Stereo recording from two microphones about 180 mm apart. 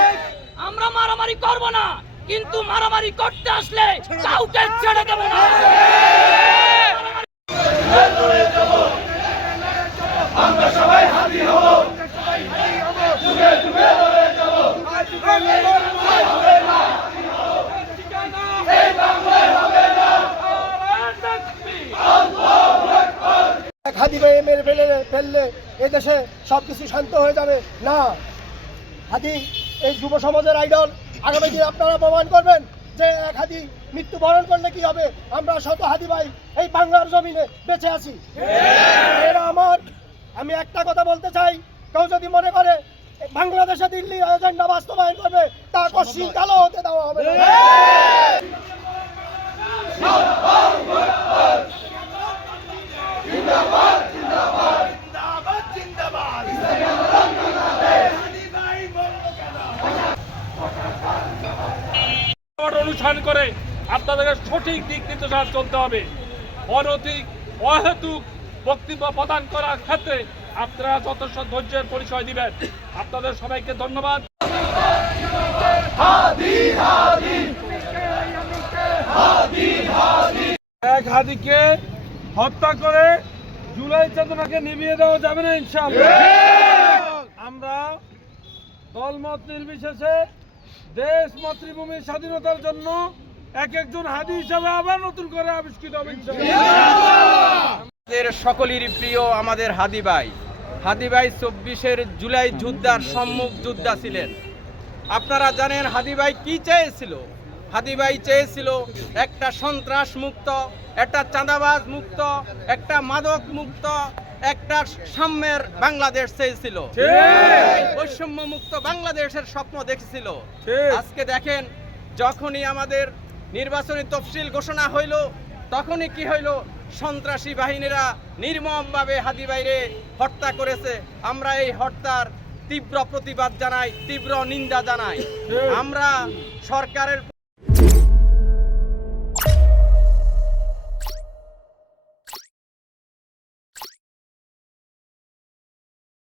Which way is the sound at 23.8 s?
30° right (ahead or behind).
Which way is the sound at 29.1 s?
30° right (ahead or behind).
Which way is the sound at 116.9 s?
15° right (ahead or behind).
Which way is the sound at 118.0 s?
Centre (ahead or behind).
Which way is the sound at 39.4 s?
15° right (ahead or behind).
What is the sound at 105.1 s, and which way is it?
Speech, centre (ahead or behind).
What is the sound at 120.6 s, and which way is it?
Speech, 15° right (ahead or behind).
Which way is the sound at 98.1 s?
5° right (ahead or behind).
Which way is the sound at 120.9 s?
Centre (ahead or behind).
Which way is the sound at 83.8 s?
15° right (ahead or behind).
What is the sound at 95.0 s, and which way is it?
Speech, 5° right (ahead or behind).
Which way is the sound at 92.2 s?
25° right (ahead or behind).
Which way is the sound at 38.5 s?
45° left (ahead or behind).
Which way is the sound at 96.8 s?
55° left (ahead or behind).